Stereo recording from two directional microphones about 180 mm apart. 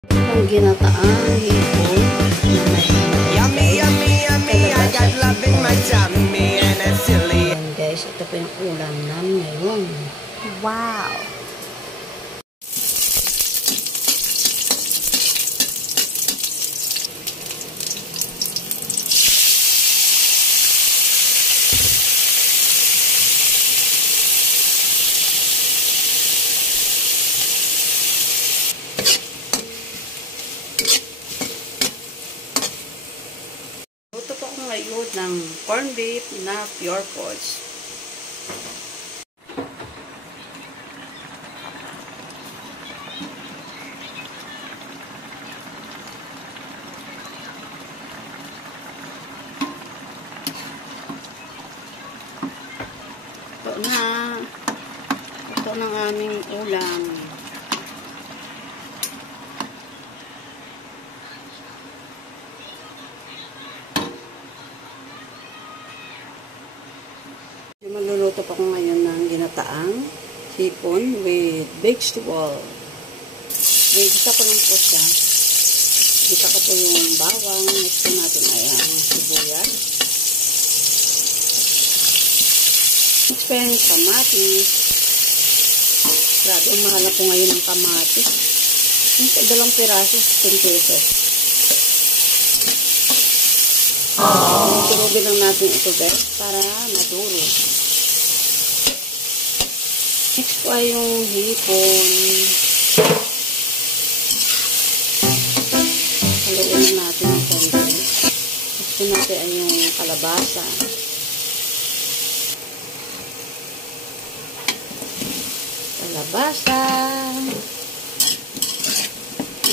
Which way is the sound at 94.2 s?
Centre (ahead or behind).